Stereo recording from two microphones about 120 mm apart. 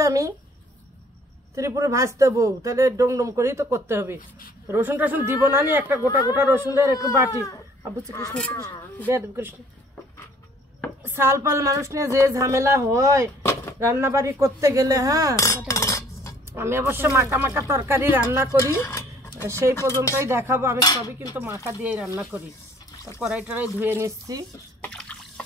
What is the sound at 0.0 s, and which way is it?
A child's voice, 25° right (ahead or behind).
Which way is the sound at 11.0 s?
20° right (ahead or behind).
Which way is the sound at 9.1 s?
20° right (ahead or behind).